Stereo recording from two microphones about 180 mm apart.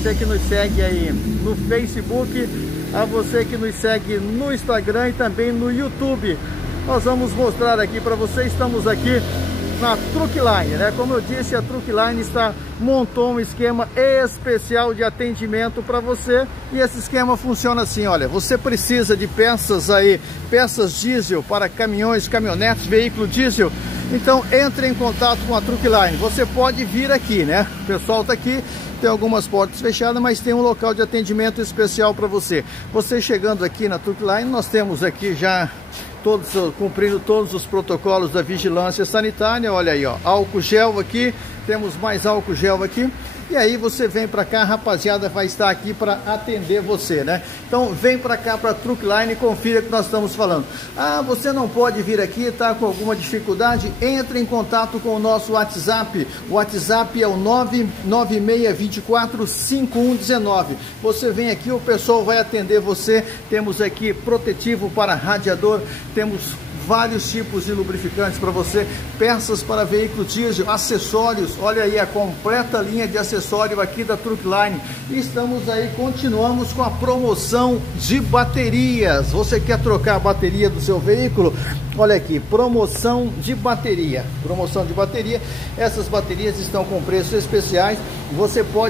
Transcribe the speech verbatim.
Você que nos segue aí no Facebook, a você que nos segue no Instagram e também no YouTube. Nós vamos mostrar aqui para você, estamos aqui na Truckline, né? Como eu disse, a Truckline está, montou um esquema especial de atendimento para você, e esse esquema funciona assim, olha, você precisa de peças aí, peças diesel para caminhões, caminhonetes, veículo diesel, então entre em contato com a Truckline. Você pode vir aqui, né? O pessoal está aqui, tem algumas portas fechadas, mas tem um local de atendimento especial para você. Você chegando aqui na Truckline, nós temos aqui já todos, cumprindo todos os protocolos da vigilância sanitária. Olha aí, ó, álcool gel aqui, temos mais álcool gel aqui. E aí você vem para cá, a rapaziada vai estar aqui para atender você, né? Então vem para cá, para a Truckline, e confira o que nós estamos falando. Ah, você não pode vir aqui, tá com alguma dificuldade? Entre em contato com o nosso WhatsApp. O WhatsApp é o nove nove seis dois quatro cinco um um nove. Você vem aqui, o pessoal vai atender você. Temos aqui protetivo para radiador, temos vários tipos de lubrificantes para você, peças para veículo diesel, acessórios. Olha aí a completa linha de acessório aqui da Truckline. E estamos aí, continuamos com a promoção de baterias. Você quer trocar a bateria do seu veículo? Olha aqui, promoção de bateria. Promoção de bateria. Essas baterias estão com preços especiais. Você pode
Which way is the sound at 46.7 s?
25° left (ahead or behind).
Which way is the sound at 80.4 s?
15° right (ahead or behind).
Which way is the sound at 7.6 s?
10° left (ahead or behind).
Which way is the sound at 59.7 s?
15° left (ahead or behind).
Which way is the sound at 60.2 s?
30° left (ahead or behind).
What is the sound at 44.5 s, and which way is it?
A man's voice, 25° left (ahead or behind).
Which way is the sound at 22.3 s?
10° left (ahead or behind).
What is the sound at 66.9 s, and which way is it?
A man's voice, 15° left (ahead or behind).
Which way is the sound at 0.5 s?
5° left (ahead or behind).